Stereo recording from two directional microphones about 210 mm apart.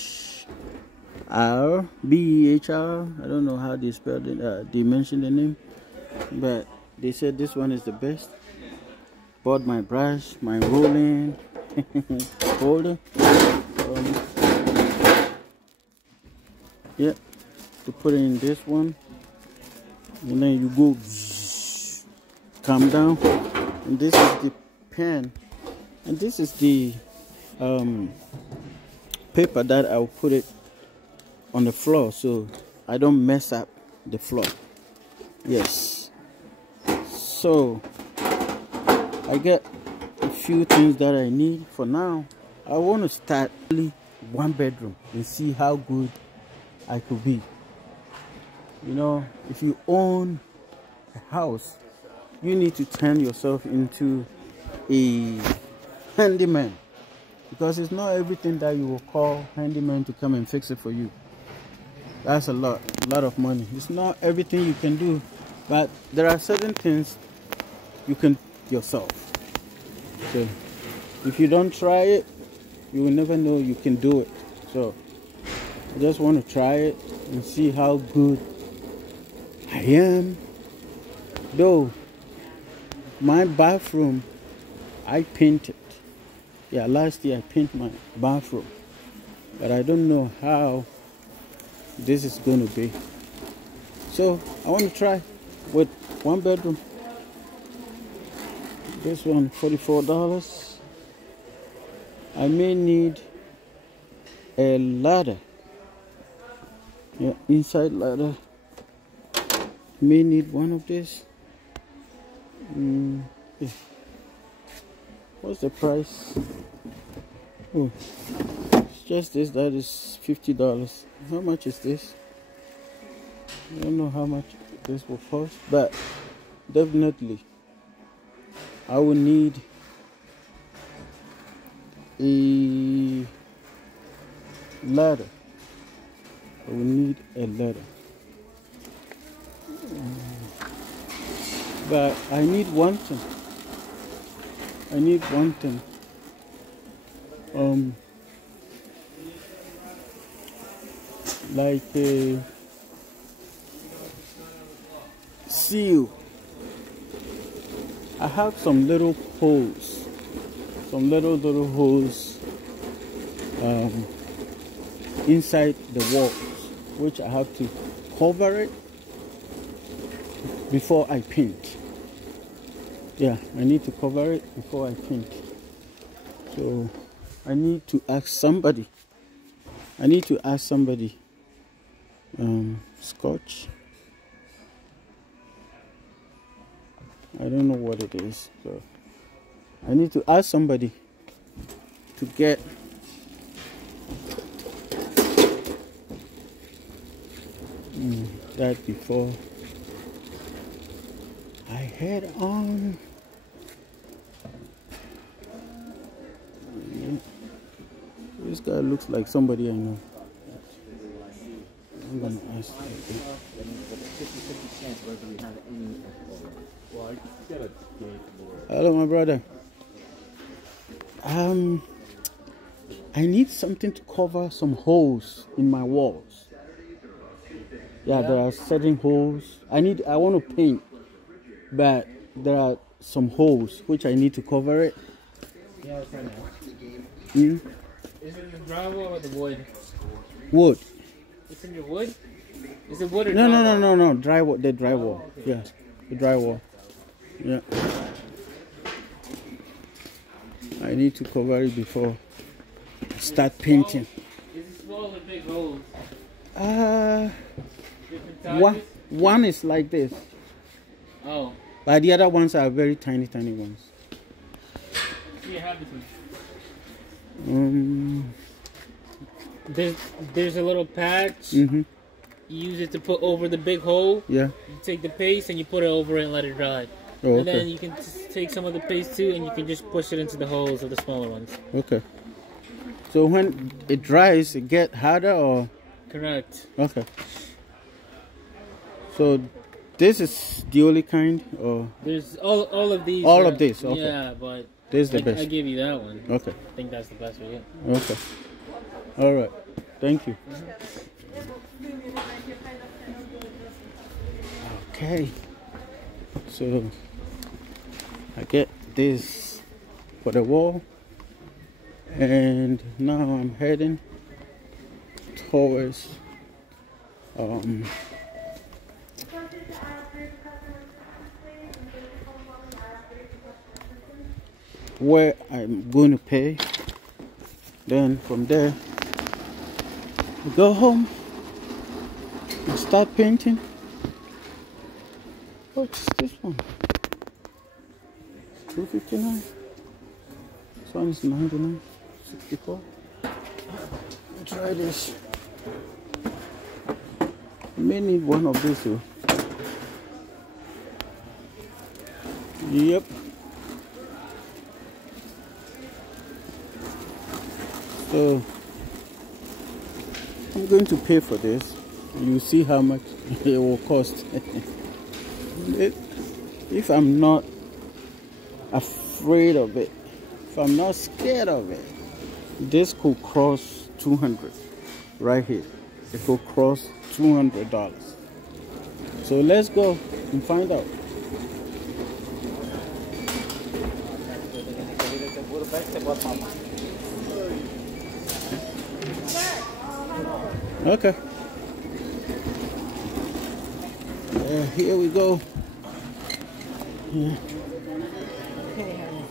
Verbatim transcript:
R B E H R. I don't know how they spelled it, uh, they mentioned the name, but they said this one is the best. Bought my brush, my rolling holder. Um, yeah, to put in this one, and then you go calm down. And this is the pen, and this is the um, paper that I'll put it on the floor so I don't mess up the floor. Yes, so I get a few things that I need for now. I want to start only one bedroom and see how good I could be. You know, if you own a house, you need to turn yourself into a handyman, because it's not everything that you will call handyman to come and fix it for you. That's a lot, a lot of money. It's not everything you can do, but there are certain things you can do yourself. So if you don't try it, you will never know you can do it. So I just want to try it and see how good I am. Though my bathroom, I painted. Yeah, last year I painted my bathroom, but I don't know how this is going to be. So I want to try with one bedroom. This one, forty-four dollars. I may need a ladder. Yeah, inside ladder. May need one of these. Mm, yeah. What's the price? Oh, it's just this. That is fifty dollars. How much is this? I don't know how much this will cost, but definitely I will need a ladder. I will need a ladder. But I need one thing. I need one thing. Um, like a seal. I have some little holes, some little little holes um, inside the walls, which I have to cover it before I paint. Yeah, I need to cover it before I paint. So I need to ask somebody. I need to ask somebody. Um, Scotch. I don't know what it is. So I need to ask somebody to get mm, that before I head on. This guy looks like somebody I know. I'm gonna ask you. Hello, my brother. Um, I need something to cover some holes in my walls. Yeah, yeah. There are certain holes. I need. I want to paint, but there are some holes which I need to cover it. Yeah, I'll try now. Hmm? Is it the drywall or the wood? Wood. It's in your wood? Is it wood or no, drywall? No, no, no, no, no. Drywall. The drywall. Oh, okay. Yeah, the drywall. Yeah. I need to cover it before I start painting. Is it small or big holes? Uh, one, one is like this. Oh. But the other ones are very tiny, tiny ones. Do you have this one? Um, there's there's a little patch. Mm-hmm. You use it to put over the big hole. Yeah. You take the paste and you put it over it and let it dry. Oh, and okay. Then you can just take some of the paste too, and you can just push it into the holes of the smaller ones. Okay. So when it dries, it get harder or? Correct. Okay. So this is the only kind, or? There's all all of these. All are, of these. Okay. Yeah, but. This is the I, best. I give you that one. Okay. I think that's the best for you. Okay. All right. Thank you. Mm-hmm. Okay. So I get this for the wall, and now I'm heading towards um. where I'm going to pay. Then from there I go home and start painting. What's this one? two fifty-nine. This one is ninety-nine. sixty-four. Let's try this. I may need one of these too. Yep. So I'm going to pay for this. You see how much it will cost. If I'm not afraid of it, if I'm not scared of it, this could cross two hundred right here. It could cross two hundred dollars. So let's go and find out. Okay. Uh, here we go. Yeah.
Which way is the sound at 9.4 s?
5° left (ahead or behind).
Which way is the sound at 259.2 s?
50° left (ahead or behind).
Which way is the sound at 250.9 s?
55° left (ahead or behind).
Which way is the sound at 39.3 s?
30° left (ahead or behind).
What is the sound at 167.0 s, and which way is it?
Speech, 35° left (ahead or behind).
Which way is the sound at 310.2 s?
45° left (ahead or behind).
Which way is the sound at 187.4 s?
25° left (ahead or behind).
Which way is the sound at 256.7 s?
55° left (ahead or behind).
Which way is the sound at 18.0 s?
20° left (ahead or behind).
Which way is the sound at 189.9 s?
15° left (ahead or behind).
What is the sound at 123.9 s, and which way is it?
Speech, 25° left (ahead or behind).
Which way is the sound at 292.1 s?
15° left (ahead or behind).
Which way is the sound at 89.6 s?
40° left (ahead or behind).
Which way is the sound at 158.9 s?
35° left (ahead or behind).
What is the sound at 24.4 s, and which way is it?
Speech, 15° left (ahead or behind).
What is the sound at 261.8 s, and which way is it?
Speech, 55° left (ahead or behind).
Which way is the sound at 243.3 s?
50° left (ahead or behind).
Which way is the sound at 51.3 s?
10° left (ahead or behind).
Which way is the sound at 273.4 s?
60° left (ahead or behind).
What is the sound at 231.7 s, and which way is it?
Speech, 35° left (ahead or behind).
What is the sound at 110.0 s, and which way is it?
Speech, 35° left (ahead or behind).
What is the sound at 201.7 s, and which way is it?
Speech, 40° left (ahead or behind).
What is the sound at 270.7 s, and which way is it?
A man's voice, 60° left (ahead or behind).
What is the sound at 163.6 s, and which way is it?
Speech, 35° left (ahead or behind).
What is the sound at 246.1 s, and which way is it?
A man's voice, 45° left (ahead or behind).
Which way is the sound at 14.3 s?
50° right (ahead or behind).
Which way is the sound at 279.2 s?
60° left (ahead or behind).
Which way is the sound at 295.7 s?
65° left (ahead or behind).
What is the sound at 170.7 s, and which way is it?
Speech, 35° left (ahead or behind).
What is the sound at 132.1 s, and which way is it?
Speech, 20° left (ahead or behind).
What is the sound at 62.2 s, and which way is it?
Speech, 15° left (ahead or behind).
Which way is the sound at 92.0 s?
35° left (ahead or behind).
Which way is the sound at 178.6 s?
10° left (ahead or behind).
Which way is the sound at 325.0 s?
35° left (ahead or behind).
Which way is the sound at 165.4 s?
35° left (ahead or behind).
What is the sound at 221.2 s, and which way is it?
Speech, 30° left (ahead or behind).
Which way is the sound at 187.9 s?
15° left (ahead or behind).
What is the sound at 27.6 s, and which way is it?
Speech, 30° left (ahead or behind).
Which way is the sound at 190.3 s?
35° left (ahead or behind).